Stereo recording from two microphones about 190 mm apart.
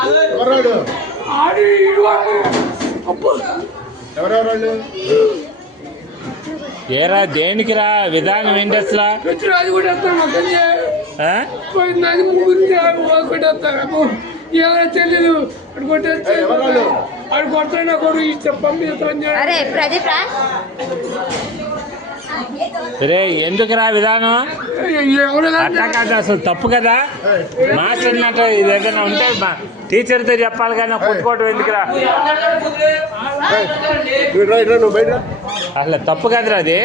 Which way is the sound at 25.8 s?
20° right (ahead or behind).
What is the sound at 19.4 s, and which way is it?
A woman's voice, centre (ahead or behind).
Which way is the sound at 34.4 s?
15° right (ahead or behind).